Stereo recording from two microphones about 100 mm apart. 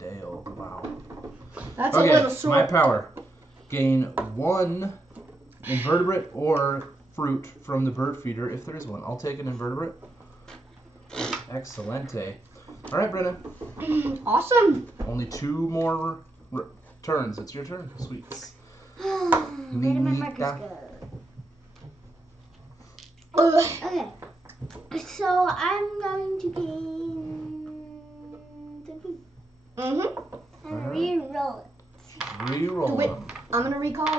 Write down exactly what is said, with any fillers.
Dale. Wow. That's okay, a little sore. My power. Gain one invertebrate or fruit from the bird feeder if there is one. I'll take an invertebrate. Excelente. All right, Brenna. Awesome. Only two more r turns. It's your turn. Sweets. Where did my markers go? Okay. So I'm going to gain the food. Mm-hmm. I'm gonna re-roll it. Re-roll it. I'm gonna recall.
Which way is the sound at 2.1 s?
25° right (ahead or behind).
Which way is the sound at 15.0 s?
35° left (ahead or behind).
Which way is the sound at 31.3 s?
Centre (ahead or behind).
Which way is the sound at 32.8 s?
25° right (ahead or behind).